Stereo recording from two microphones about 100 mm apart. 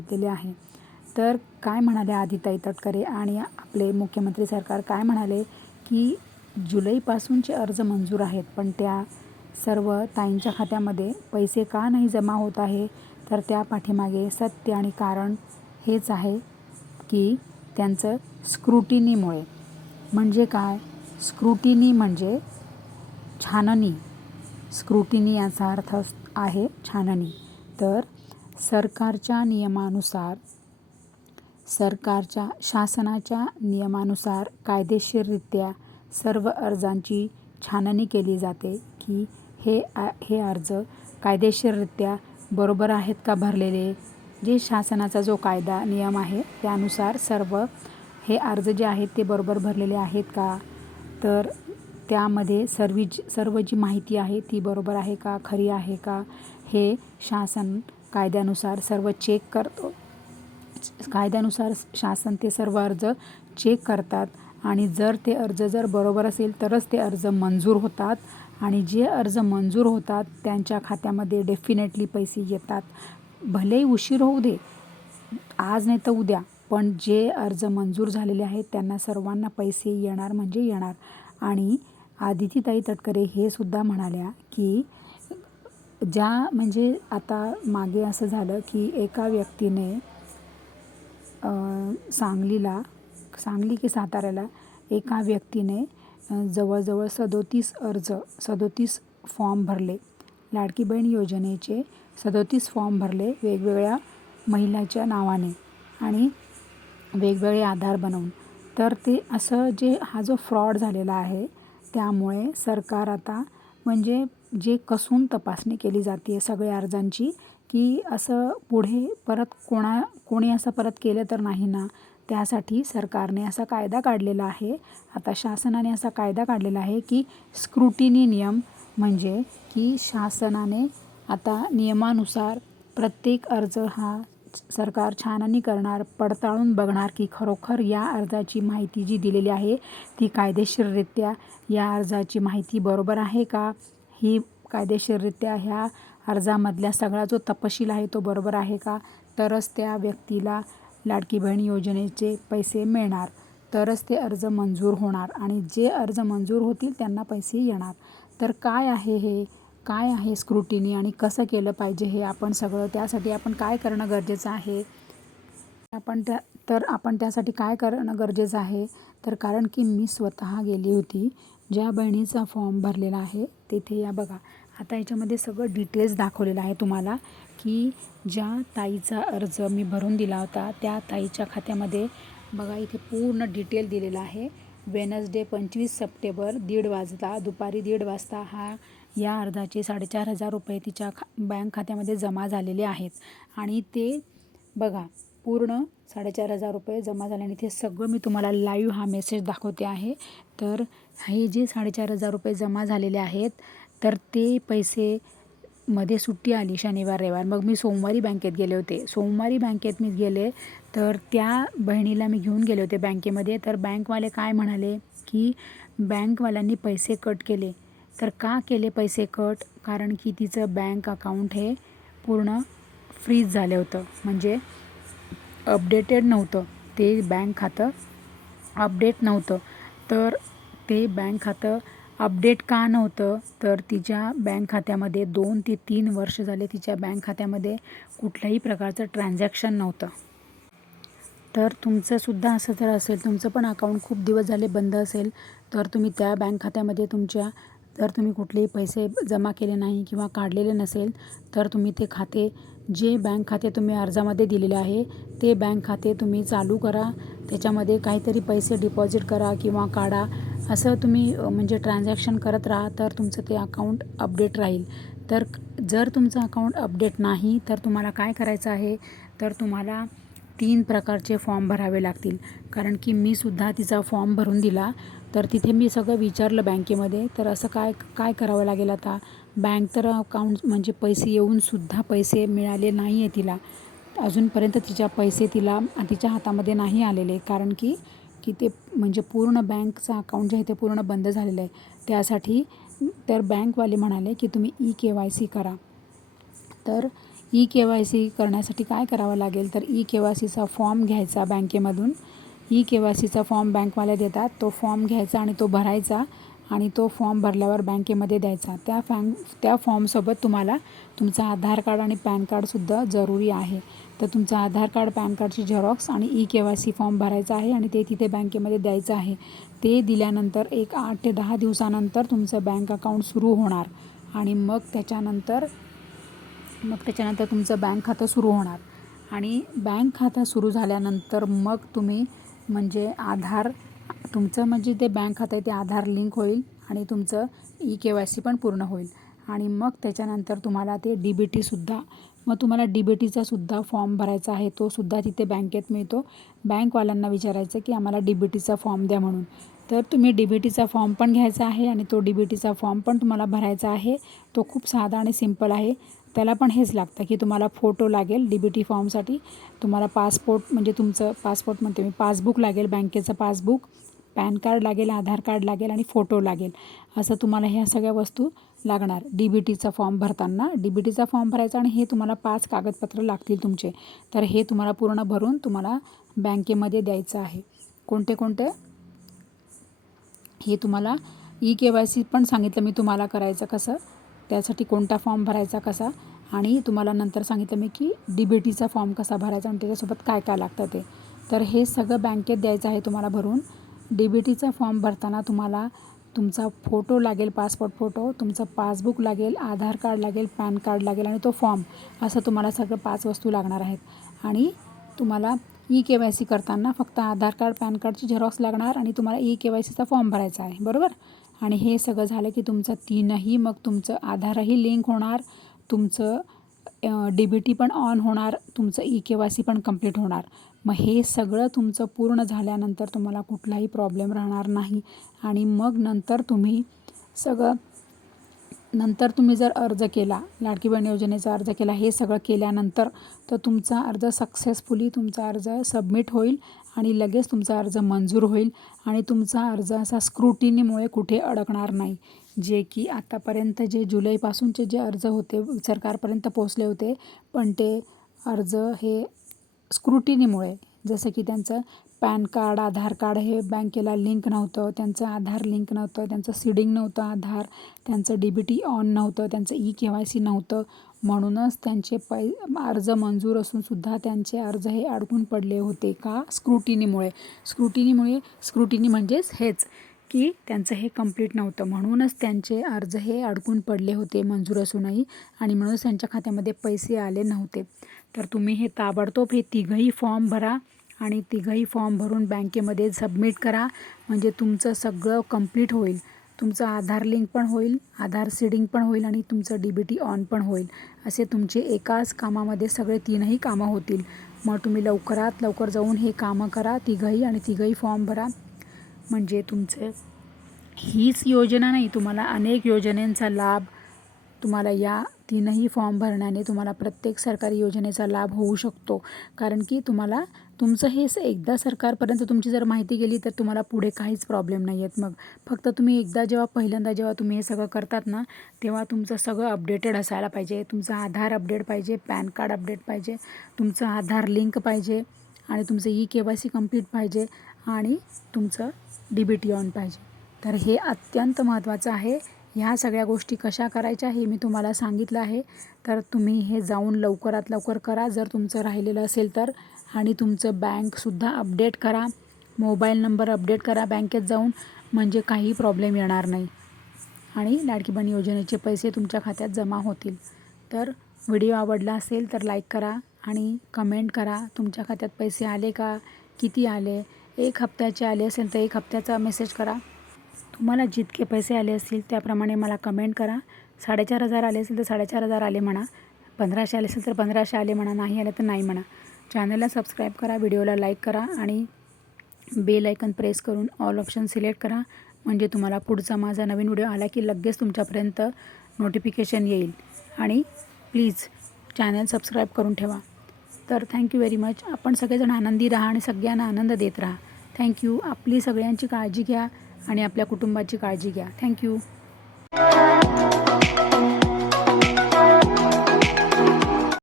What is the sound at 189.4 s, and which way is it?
A woman's voice, 10° left (ahead or behind).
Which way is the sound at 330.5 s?
30° left (ahead or behind).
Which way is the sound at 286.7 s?
70° left (ahead or behind).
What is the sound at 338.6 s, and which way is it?
A woman's voice, 20° left (ahead or behind).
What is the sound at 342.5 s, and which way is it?
A woman's voice, 60° left (ahead or behind).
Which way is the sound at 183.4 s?
10° right (ahead or behind).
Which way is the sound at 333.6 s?
15° left (ahead or behind).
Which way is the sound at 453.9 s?
45° left (ahead or behind).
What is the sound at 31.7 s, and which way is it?
A woman's voice, 35° left (ahead or behind).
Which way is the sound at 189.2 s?
20° left (ahead or behind).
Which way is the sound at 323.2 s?
50° left (ahead or behind).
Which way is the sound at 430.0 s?
45° left (ahead or behind).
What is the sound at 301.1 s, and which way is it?
A woman's voice, 60° left (ahead or behind).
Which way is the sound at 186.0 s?
10° right (ahead or behind).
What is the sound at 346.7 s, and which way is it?
A woman's voice, 60° left (ahead or behind).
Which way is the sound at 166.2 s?
25° left (ahead or behind).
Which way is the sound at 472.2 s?
45° left (ahead or behind).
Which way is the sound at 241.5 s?
25° left (ahead or behind).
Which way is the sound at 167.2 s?
30° left (ahead or behind).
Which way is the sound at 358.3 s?
60° left (ahead or behind).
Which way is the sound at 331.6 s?
25° left (ahead or behind).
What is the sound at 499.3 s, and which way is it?
Speech, 25° left (ahead or behind).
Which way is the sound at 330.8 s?
45° left (ahead or behind).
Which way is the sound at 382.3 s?
50° left (ahead or behind).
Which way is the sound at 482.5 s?
35° left (ahead or behind).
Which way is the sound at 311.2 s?
65° left (ahead or behind).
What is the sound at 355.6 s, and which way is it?
A woman's voice, 70° left (ahead or behind).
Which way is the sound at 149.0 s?
35° left (ahead or behind).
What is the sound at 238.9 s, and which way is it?
A woman's voice, 15° left (ahead or behind).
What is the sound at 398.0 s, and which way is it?
Speech, 25° left (ahead or behind).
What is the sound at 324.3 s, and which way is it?
A woman's voice, 60° left (ahead or behind).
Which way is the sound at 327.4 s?
30° left (ahead or behind).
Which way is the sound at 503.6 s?
45° left (ahead or behind).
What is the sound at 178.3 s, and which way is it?
A woman's voice, 25° right (ahead or behind).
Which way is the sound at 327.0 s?
15° left (ahead or behind).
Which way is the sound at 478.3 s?
15° left (ahead or behind).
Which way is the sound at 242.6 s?
55° left (ahead or behind).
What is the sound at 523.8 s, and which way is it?
A woman's voice, 25° left (ahead or behind).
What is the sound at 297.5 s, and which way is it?
A woman's voice, 55° left (ahead or behind).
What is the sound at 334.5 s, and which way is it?
A woman's voice, 25° left (ahead or behind).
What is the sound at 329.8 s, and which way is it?
A woman's voice, 55° left (ahead or behind).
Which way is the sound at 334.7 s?
50° left (ahead or behind).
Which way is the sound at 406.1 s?
45° left (ahead or behind).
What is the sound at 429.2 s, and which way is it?
Speech, 40° left (ahead or behind).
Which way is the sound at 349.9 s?
75° left (ahead or behind).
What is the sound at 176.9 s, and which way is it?
Speech, 10° left (ahead or behind).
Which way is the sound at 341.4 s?
70° left (ahead or behind).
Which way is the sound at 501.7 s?
20° left (ahead or behind).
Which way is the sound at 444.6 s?
45° left (ahead or behind).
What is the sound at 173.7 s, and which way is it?
Speech, 15° left (ahead or behind).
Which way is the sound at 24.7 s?
30° left (ahead or behind).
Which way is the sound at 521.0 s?
30° left (ahead or behind).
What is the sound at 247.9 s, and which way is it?
A woman's voice, 25° left (ahead or behind).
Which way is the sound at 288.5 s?
55° left (ahead or behind).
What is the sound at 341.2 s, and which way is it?
A woman's voice, 50° left (ahead or behind).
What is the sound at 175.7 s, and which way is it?
A woman's voice, 20° left (ahead or behind).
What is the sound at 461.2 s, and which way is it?
A woman's voice, 35° left (ahead or behind).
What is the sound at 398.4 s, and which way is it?
A woman's voice, 40° left (ahead or behind).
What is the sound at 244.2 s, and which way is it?
A woman's voice, 40° left (ahead or behind).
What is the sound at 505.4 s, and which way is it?
A woman's voice, 30° left (ahead or behind).